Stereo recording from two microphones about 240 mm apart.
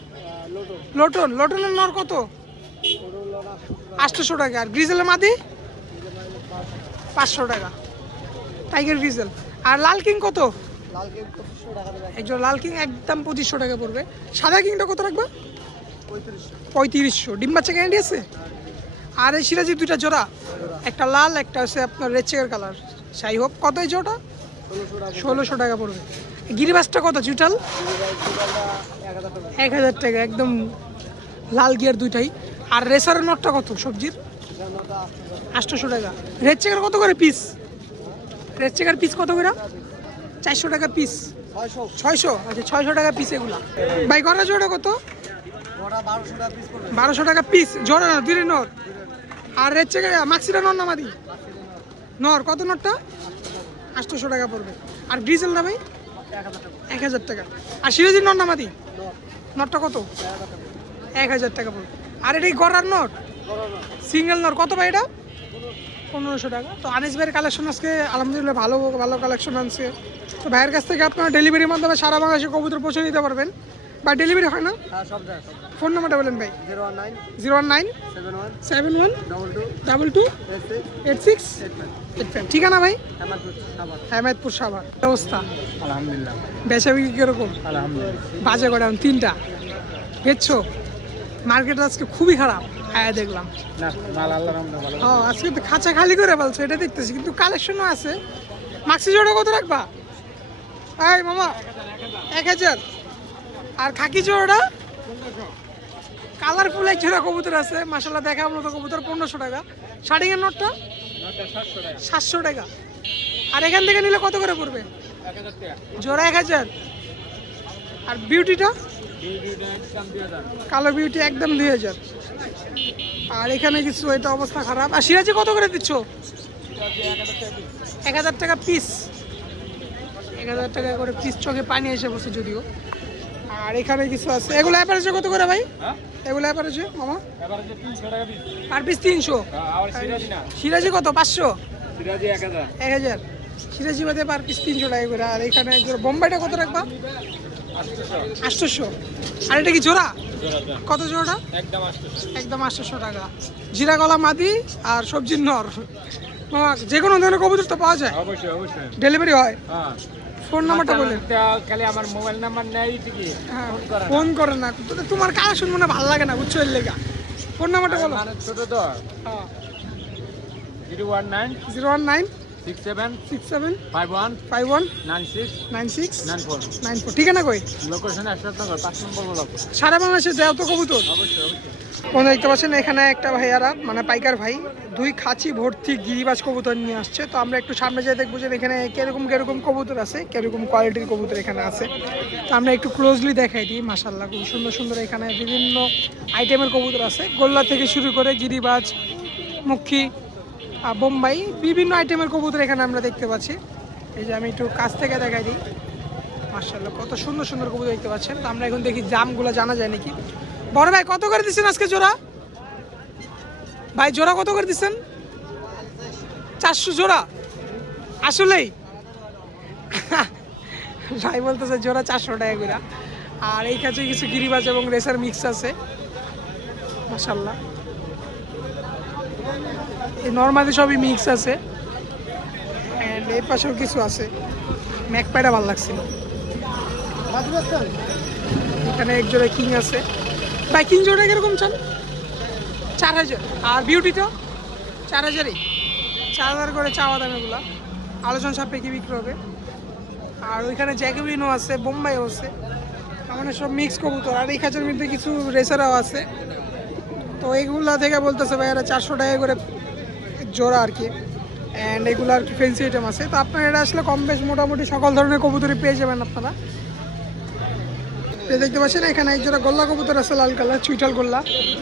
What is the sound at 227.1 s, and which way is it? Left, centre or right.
Speech, centre.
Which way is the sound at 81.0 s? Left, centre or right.
Centre.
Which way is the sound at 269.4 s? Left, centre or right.
Right.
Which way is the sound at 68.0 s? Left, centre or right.
Centre.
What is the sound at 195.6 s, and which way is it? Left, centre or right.
Speech, right.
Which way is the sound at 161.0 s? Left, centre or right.
Right.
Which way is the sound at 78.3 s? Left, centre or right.
Centre.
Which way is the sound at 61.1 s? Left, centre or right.
Centre.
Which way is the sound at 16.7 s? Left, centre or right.
Centre.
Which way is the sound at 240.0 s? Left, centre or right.
Right.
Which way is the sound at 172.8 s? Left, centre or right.
Centre.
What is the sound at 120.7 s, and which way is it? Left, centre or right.
Speech, centre.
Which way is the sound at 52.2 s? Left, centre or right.
Centre.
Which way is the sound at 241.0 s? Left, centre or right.
Centre.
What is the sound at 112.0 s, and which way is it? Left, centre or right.
A man's voice, centre.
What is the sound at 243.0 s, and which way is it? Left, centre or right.
Speech, centre.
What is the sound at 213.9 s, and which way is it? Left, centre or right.
Speech, centre.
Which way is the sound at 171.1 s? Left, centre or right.
Centre.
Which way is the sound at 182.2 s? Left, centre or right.
Centre.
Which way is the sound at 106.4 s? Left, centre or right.
Centre.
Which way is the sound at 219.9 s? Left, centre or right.
Centre.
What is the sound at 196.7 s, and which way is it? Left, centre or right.
Speech, right.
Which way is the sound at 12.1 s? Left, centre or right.
Centre.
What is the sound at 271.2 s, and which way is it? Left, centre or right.
Speech, centre.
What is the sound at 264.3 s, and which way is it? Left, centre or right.
Speech, centre.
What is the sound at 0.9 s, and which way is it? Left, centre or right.
Speech, centre.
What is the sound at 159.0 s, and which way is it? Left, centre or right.
Speech, centre.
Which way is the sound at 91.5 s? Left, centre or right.
Centre.